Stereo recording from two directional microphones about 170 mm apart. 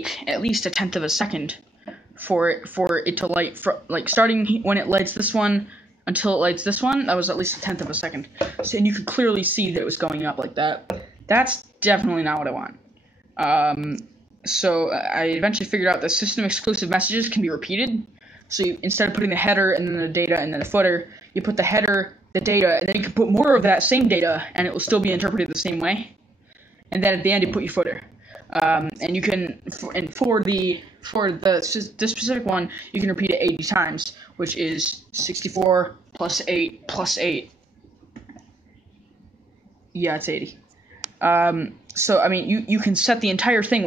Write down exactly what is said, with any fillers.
at least a tenth of a second for it, for it to light, for, like, starting when it lights this one until it lights this one, that was at least a tenth of a second. So, and you could clearly see that it was going up like that. That's definitely not what I want. Um, so I eventually figured out that system exclusive messages can be repeated. So you, instead of putting the header and then the data and then the footer, you put the header, the data, and then you can put more of that same data, and it will still be interpreted the same way. And then at the end, you put your footer. Um, and you can, for, and for the for the this specific one, you can repeat it eighty times, which is sixty-four plus eight plus eight. Yeah, it's eighty. Um, so I mean, you you can set the entire thing with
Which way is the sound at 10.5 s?
30° right (ahead or behind).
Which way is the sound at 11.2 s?
10° right (ahead or behind).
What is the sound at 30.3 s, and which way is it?
Speech, 25° right (ahead or behind).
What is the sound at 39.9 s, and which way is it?
Speech, 15° right (ahead or behind).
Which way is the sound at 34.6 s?
5° right (ahead or behind).